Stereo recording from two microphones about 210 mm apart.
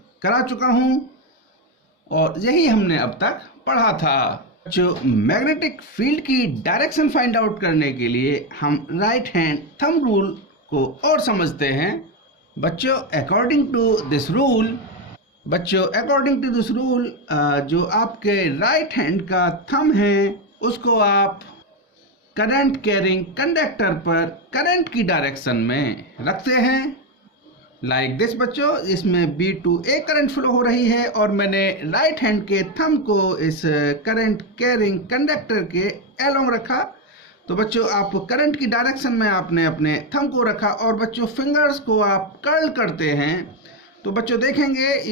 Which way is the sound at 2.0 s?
50° left (ahead or behind).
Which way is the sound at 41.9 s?
65° left (ahead or behind).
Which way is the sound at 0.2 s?
45° left (ahead or behind).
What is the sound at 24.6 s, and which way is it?
Speech, 45° left (ahead or behind).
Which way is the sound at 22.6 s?
45° left (ahead or behind).